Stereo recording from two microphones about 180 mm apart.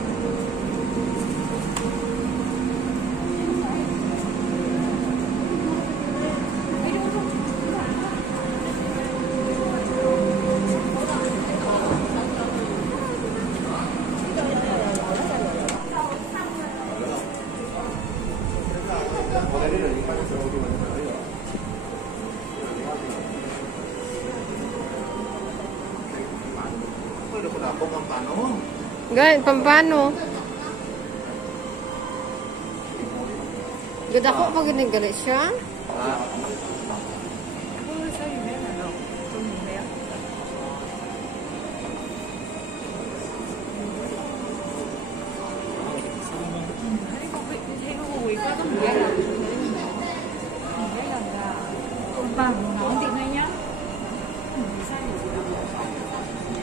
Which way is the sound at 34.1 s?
25° right (ahead or behind).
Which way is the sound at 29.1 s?
Centre (ahead or behind).